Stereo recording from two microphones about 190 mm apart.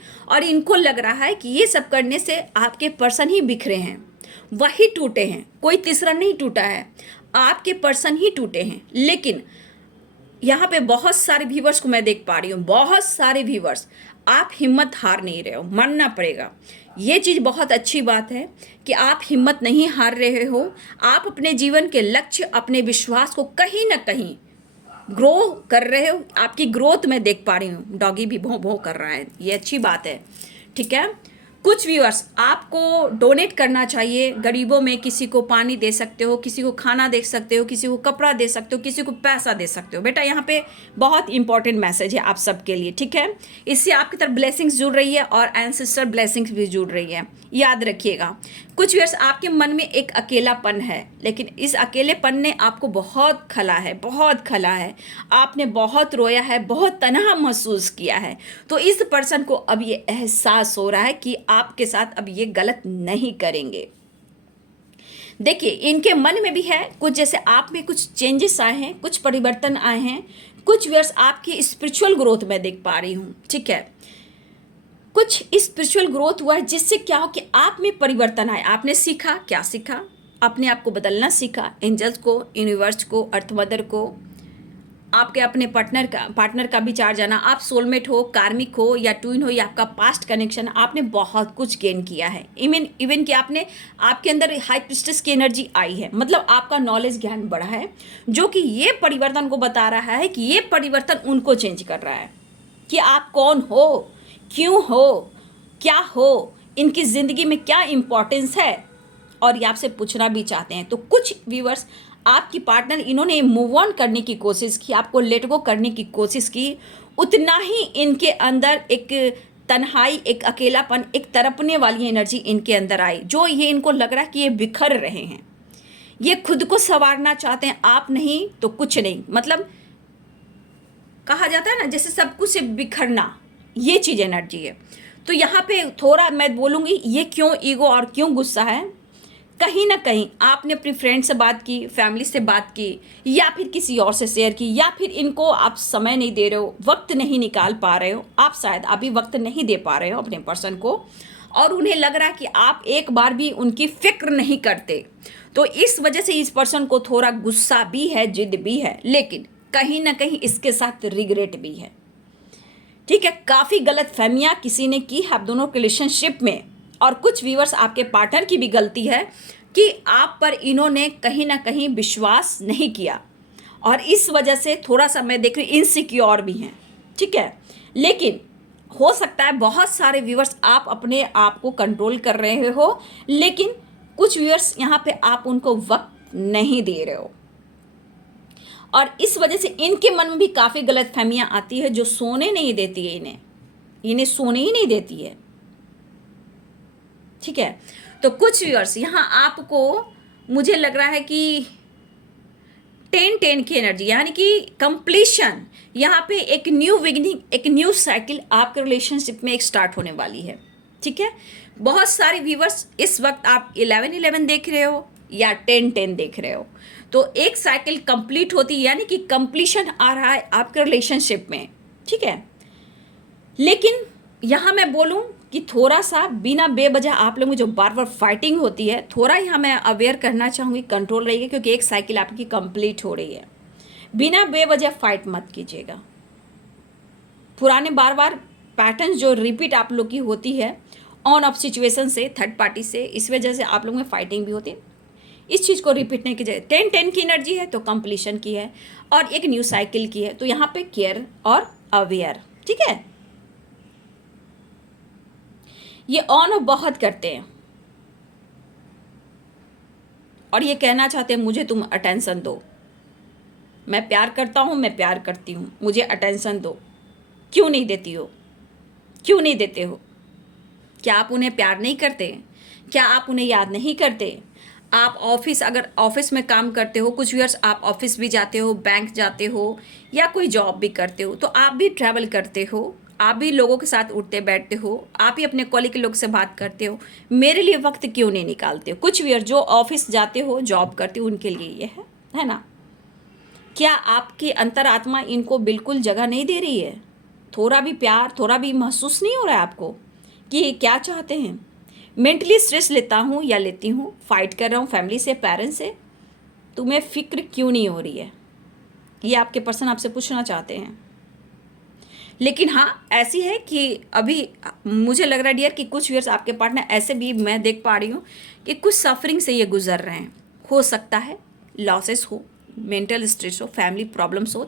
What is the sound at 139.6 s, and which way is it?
A woman's voice, 35° right (ahead or behind).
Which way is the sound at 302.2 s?
35° right (ahead or behind).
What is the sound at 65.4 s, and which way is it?
A woman's voice, 40° right (ahead or behind).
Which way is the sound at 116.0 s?
35° right (ahead or behind).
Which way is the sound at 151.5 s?
45° right (ahead or behind).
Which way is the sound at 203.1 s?
50° right (ahead or behind).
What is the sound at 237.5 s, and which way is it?
A woman's voice, 30° right (ahead or behind).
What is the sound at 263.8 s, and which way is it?
Speech, 40° right (ahead or behind).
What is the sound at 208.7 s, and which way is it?
A woman's voice, 35° right (ahead or behind).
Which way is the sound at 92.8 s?
40° right (ahead or behind).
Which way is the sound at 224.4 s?
50° right (ahead or behind).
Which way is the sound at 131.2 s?
50° right (ahead or behind).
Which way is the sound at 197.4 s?
30° right (ahead or behind).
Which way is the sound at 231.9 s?
35° right (ahead or behind).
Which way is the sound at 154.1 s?
50° right (ahead or behind).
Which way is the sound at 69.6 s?
30° right (ahead or behind).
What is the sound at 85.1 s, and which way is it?
A woman's voice, 50° right (ahead or behind).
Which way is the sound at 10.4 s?
45° right (ahead or behind).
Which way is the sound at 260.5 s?
35° right (ahead or behind).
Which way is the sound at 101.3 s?
35° right (ahead or behind).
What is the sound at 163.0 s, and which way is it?
A woman's voice, 35° right (ahead or behind).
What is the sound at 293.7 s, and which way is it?
A woman's voice, 35° right (ahead or behind).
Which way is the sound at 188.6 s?
25° right (ahead or behind).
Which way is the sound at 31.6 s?
55° right (ahead or behind).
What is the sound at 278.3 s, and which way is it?
A woman's voice, 50° right (ahead or behind).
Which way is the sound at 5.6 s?
55° right (ahead or behind).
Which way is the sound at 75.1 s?
25° right (ahead or behind).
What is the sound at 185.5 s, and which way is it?
Speech, 30° right (ahead or behind).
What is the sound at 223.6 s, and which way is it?
A woman's voice, 35° right (ahead or behind).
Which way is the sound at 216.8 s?
50° right (ahead or behind).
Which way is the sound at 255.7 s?
30° right (ahead or behind).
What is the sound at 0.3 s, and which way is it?
A woman's voice, 50° right (ahead or behind).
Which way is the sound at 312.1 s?
35° right (ahead or behind).